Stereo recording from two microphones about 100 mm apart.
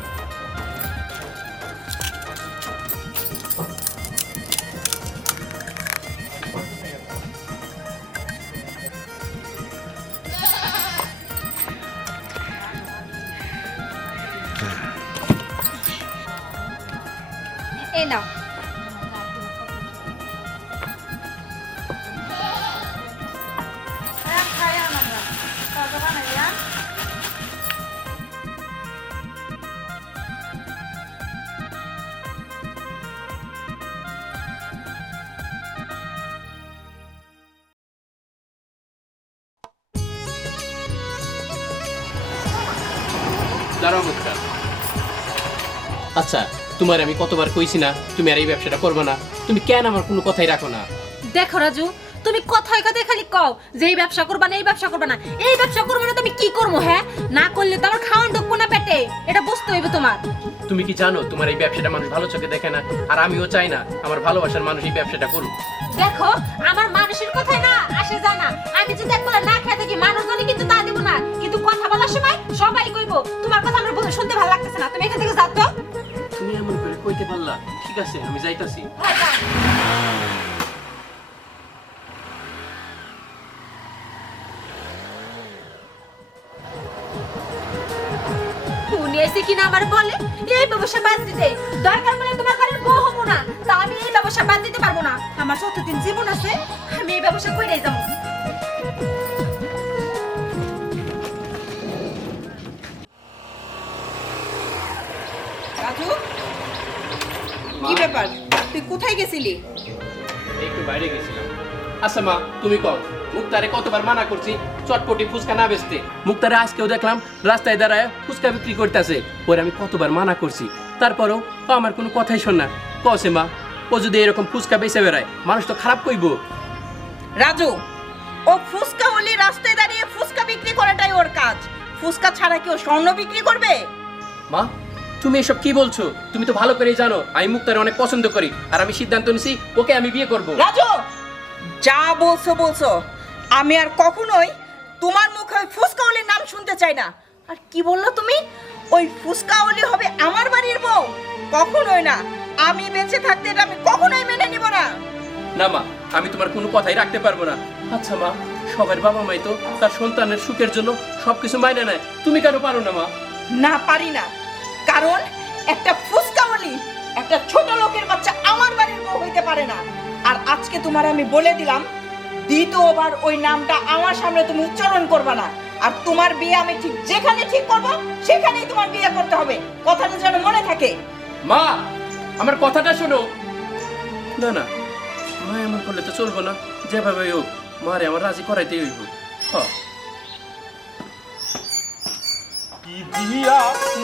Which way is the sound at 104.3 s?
40° right (ahead or behind).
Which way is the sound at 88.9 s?
Centre (ahead or behind).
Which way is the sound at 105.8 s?
Centre (ahead or behind).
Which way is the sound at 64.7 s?
5° left (ahead or behind).